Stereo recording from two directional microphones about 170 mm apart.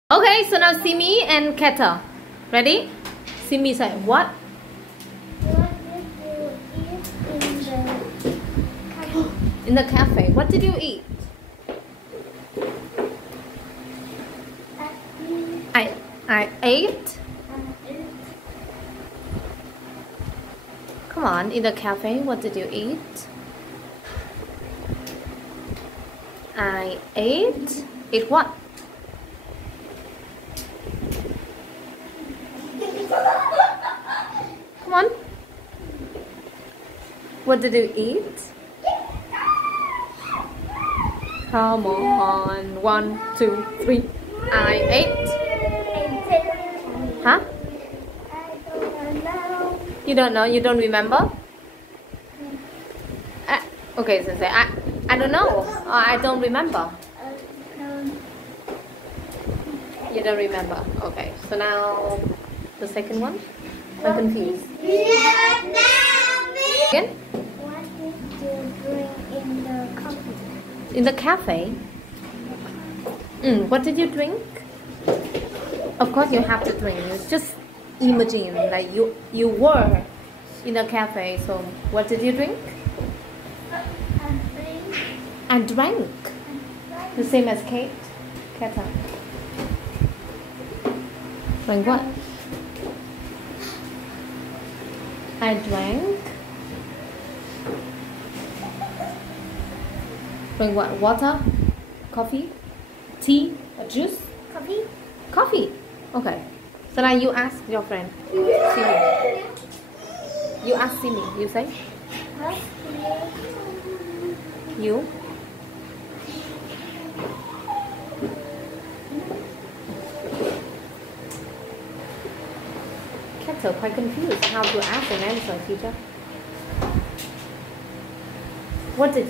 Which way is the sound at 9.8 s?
15° left (ahead or behind).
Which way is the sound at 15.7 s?
Centre (ahead or behind).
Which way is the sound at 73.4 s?
Centre (ahead or behind).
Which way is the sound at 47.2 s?
10° right (ahead or behind).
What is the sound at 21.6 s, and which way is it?
Speech, centre (ahead or behind).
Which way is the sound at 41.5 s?
10° right (ahead or behind).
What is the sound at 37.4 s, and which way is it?
Speech, 15° right (ahead or behind).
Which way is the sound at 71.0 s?
5° right (ahead or behind).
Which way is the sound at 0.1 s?
Centre (ahead or behind).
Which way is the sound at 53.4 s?
5° right (ahead or behind).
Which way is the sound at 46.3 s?
10° right (ahead or behind).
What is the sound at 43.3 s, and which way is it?
A woman's voice, 10° right (ahead or behind).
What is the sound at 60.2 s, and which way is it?
A woman's voice, 5° right (ahead or behind).